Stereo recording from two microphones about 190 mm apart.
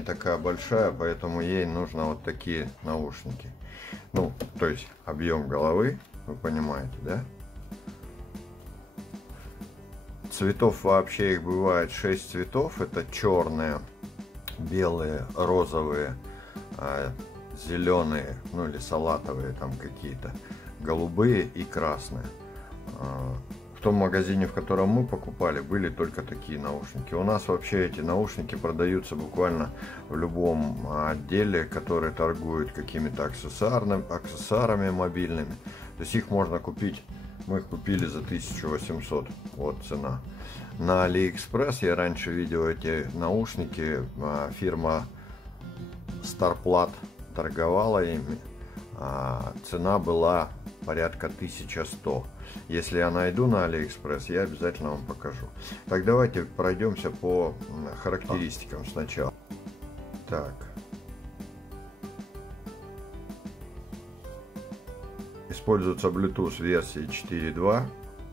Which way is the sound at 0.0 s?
20° left (ahead or behind).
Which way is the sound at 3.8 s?
15° left (ahead or behind).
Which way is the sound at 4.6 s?
10° left (ahead or behind).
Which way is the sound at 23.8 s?
10° left (ahead or behind).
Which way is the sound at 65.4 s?
15° right (ahead or behind).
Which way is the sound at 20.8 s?
15° left (ahead or behind).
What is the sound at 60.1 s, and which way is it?
Music, centre (ahead or behind).